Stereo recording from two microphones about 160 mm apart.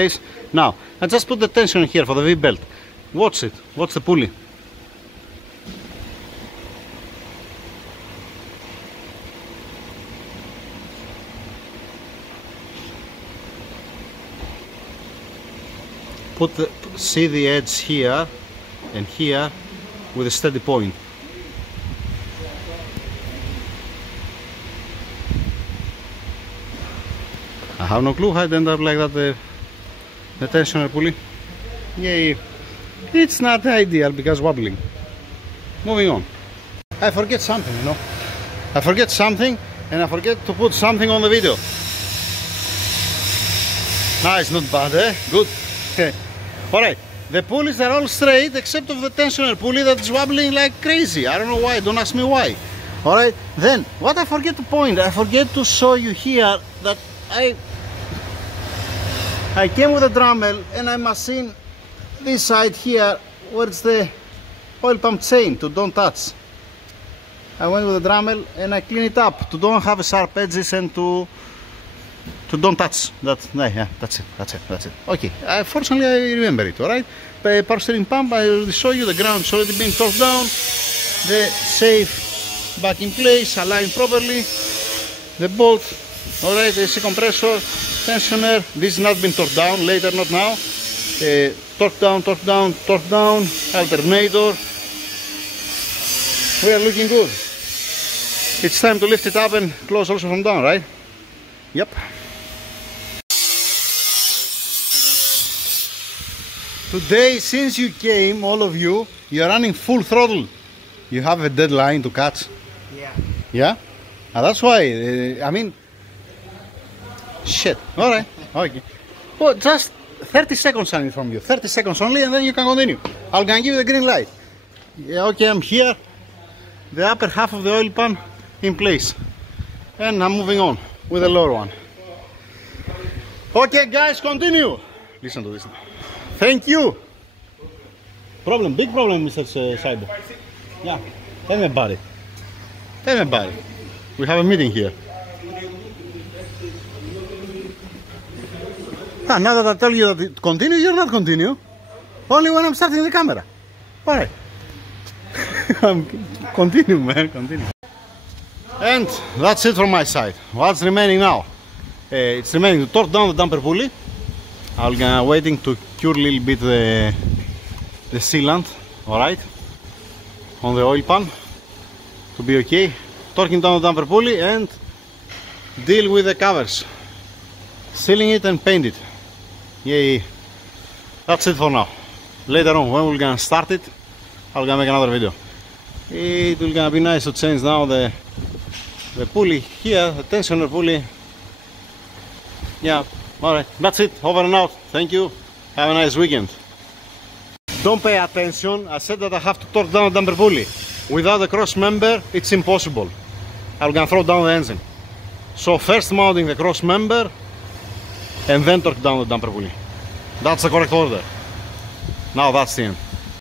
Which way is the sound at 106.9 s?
5° right (ahead or behind).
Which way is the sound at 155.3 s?
10° right (ahead or behind).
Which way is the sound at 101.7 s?
15° right (ahead or behind).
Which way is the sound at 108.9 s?
5° right (ahead or behind).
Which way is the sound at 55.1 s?
30° right (ahead or behind).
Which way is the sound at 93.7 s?
Centre (ahead or behind).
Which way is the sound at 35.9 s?
5° right (ahead or behind).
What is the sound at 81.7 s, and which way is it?
Speech, 10° right (ahead or behind).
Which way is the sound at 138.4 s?
45° right (ahead or behind).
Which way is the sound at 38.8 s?
Centre (ahead or behind).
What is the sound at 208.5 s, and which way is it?
Speech, centre (ahead or behind).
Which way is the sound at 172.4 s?
5° right (ahead or behind).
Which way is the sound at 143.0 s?
5° right (ahead or behind).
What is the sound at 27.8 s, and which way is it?
Speech, centre (ahead or behind).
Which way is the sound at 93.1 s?
15° right (ahead or behind).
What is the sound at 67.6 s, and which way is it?
Speech, 25° left (ahead or behind).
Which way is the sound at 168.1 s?
5° right (ahead or behind).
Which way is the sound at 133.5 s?
20° right (ahead or behind).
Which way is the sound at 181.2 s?
5° right (ahead or behind).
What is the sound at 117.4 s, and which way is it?
Speech, 5° right (ahead or behind).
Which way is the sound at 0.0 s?
10° right (ahead or behind).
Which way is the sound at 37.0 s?
15° left (ahead or behind).